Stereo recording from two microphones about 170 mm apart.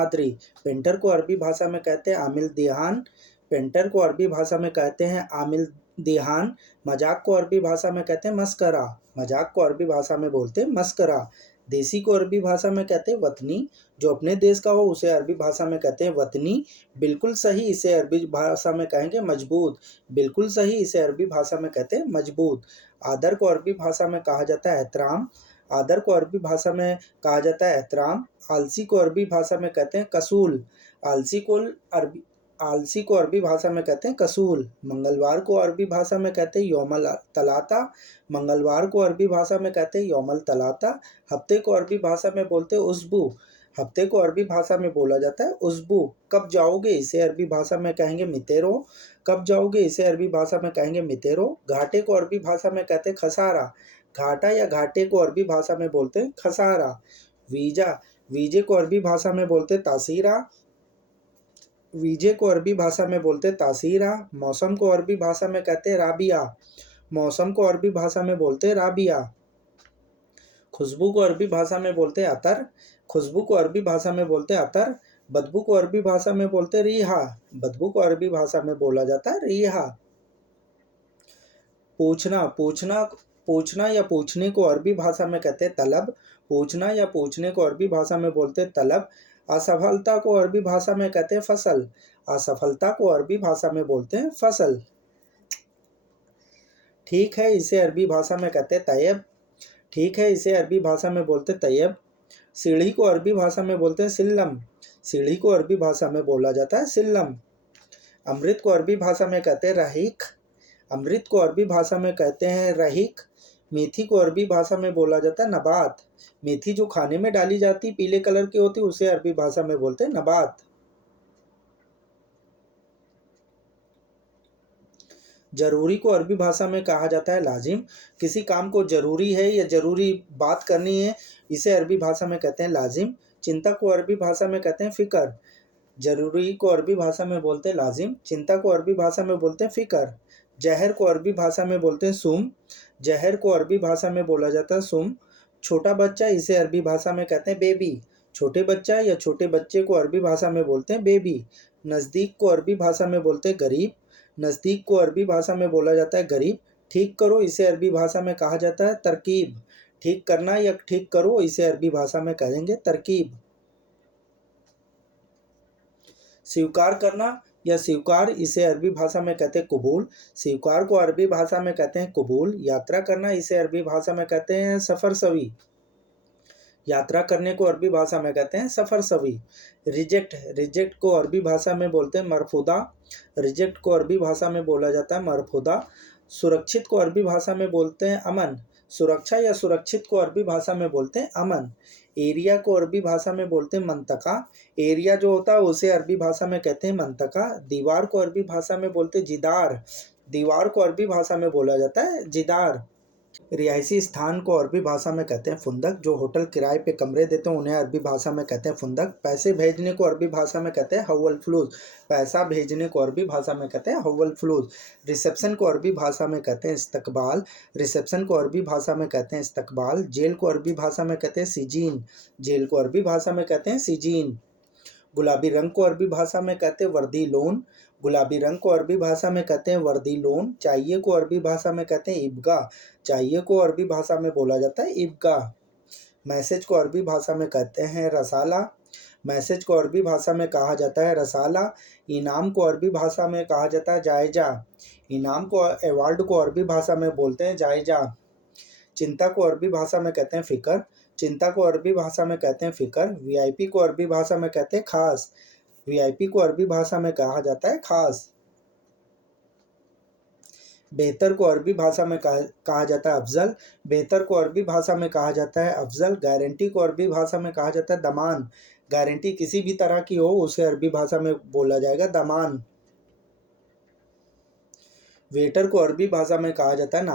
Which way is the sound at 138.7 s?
40° right (ahead or behind).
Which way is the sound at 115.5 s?
35° right (ahead or behind).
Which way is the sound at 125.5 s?
35° right (ahead or behind).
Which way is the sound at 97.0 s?
35° right (ahead or behind).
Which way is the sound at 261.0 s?
35° right (ahead or behind).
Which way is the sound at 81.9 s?
35° right (ahead or behind).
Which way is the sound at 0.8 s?
35° right (ahead or behind).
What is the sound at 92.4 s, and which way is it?
Speech, 35° right (ahead or behind).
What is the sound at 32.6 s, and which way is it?
Speech, 30° right (ahead or behind).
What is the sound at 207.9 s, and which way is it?
Speech, 35° right (ahead or behind).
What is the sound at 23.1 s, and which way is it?
Speech, 35° right (ahead or behind).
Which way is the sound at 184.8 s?
35° right (ahead or behind).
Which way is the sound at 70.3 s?
30° right (ahead or behind).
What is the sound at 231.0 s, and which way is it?
Speech, 30° right (ahead or behind).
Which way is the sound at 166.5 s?
40° right (ahead or behind).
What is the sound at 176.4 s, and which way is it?
Speech, 35° right (ahead or behind).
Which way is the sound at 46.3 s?
40° right (ahead or behind).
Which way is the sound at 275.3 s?
35° right (ahead or behind).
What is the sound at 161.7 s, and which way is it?
Speech, 35° right (ahead or behind).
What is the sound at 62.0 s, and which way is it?
Speech, 35° right (ahead or behind).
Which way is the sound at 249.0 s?
35° right (ahead or behind).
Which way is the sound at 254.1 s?
35° right (ahead or behind).